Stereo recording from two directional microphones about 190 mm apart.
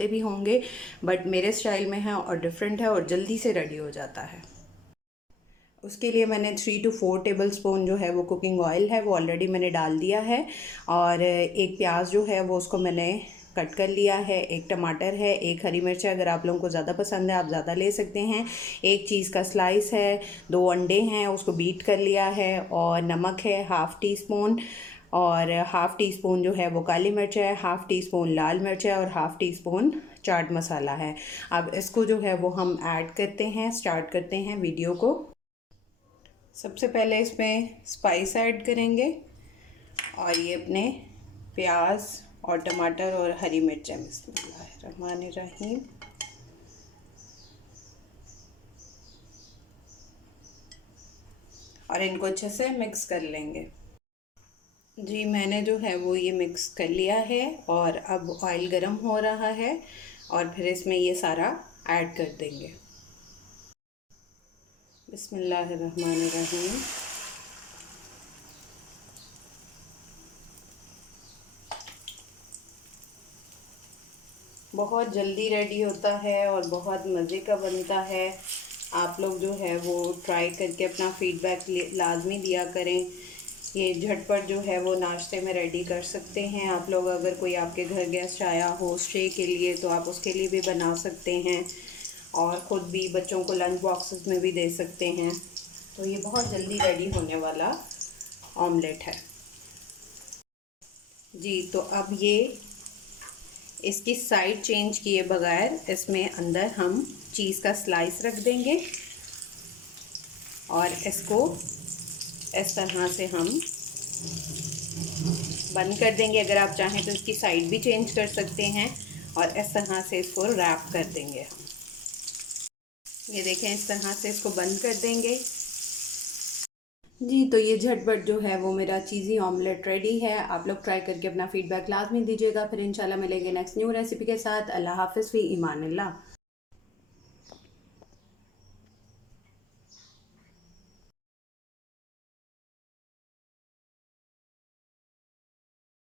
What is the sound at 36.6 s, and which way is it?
Speech, 35° left (ahead or behind).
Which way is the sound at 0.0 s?
5° left (ahead or behind).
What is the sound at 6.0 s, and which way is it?
Speech, 15° left (ahead or behind).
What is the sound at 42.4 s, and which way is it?
Speech, 30° left (ahead or behind).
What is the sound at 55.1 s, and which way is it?
Speech, 45° left (ahead or behind).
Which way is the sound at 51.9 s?
35° left (ahead or behind).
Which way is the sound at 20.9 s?
10° left (ahead or behind).